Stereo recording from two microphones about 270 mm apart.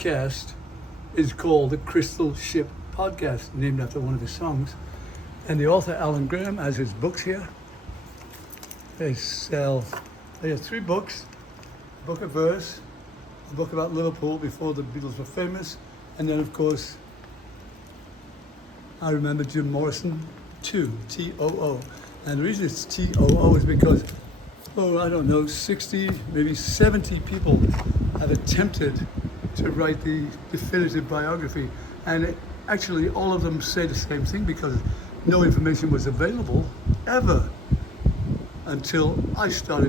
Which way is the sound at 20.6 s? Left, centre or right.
Centre.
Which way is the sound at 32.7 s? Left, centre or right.
Centre.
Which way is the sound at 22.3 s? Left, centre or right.
Centre.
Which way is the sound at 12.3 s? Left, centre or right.
Centre.